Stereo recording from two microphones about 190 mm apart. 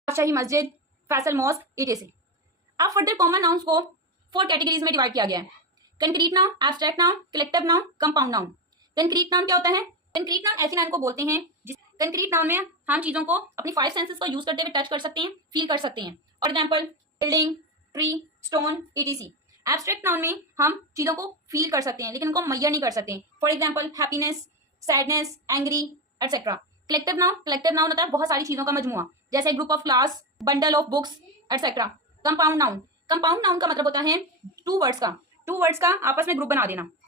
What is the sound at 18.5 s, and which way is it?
A woman's voice, 20° right (ahead or behind).